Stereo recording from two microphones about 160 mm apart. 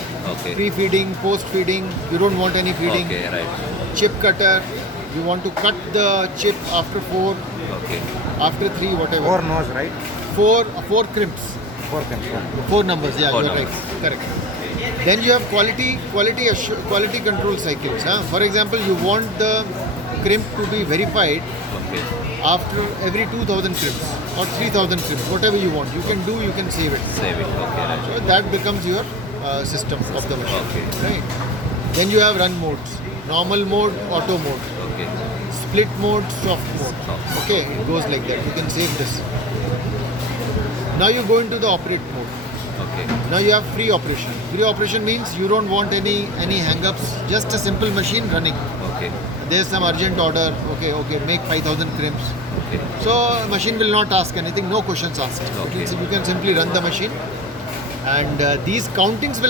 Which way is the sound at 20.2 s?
45° right (ahead or behind).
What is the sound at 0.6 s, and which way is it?
Speech, 50° right (ahead or behind).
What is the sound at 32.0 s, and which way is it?
Speech, 50° right (ahead or behind).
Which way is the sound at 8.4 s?
55° right (ahead or behind).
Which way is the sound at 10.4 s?
55° right (ahead or behind).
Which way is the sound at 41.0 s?
55° right (ahead or behind).